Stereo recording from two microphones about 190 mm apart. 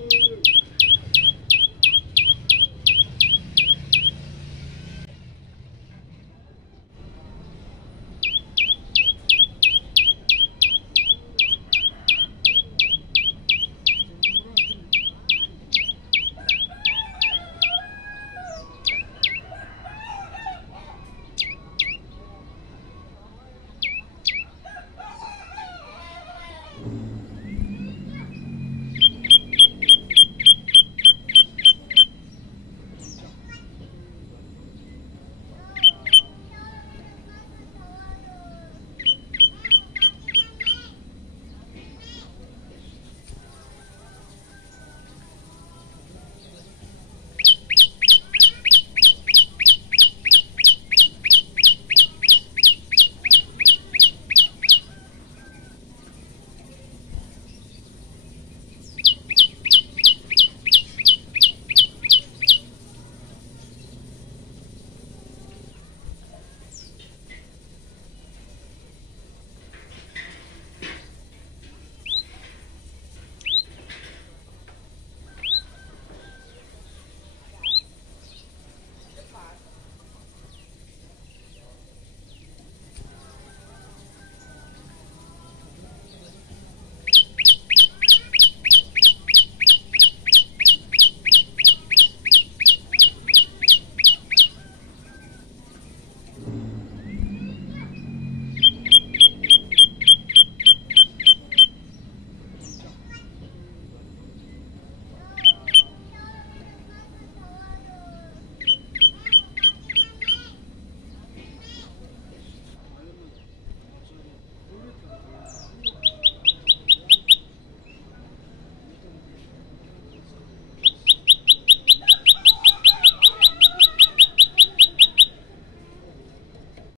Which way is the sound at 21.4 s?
15° left (ahead or behind).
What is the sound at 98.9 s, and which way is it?
Alarm, 30° left (ahead or behind).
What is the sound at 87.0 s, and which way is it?
Bird, 10° left (ahead or behind).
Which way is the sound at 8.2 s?
10° left (ahead or behind).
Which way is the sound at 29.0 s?
35° left (ahead or behind).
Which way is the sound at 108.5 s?
15° left (ahead or behind).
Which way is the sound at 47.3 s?
10° left (ahead or behind).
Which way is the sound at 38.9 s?
15° left (ahead or behind).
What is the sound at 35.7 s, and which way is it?
Smoke detector, 35° left (ahead or behind).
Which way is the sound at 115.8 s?
10° left (ahead or behind).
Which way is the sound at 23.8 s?
10° left (ahead or behind).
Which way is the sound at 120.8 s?
25° left (ahead or behind).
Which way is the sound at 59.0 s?
25° left (ahead or behind).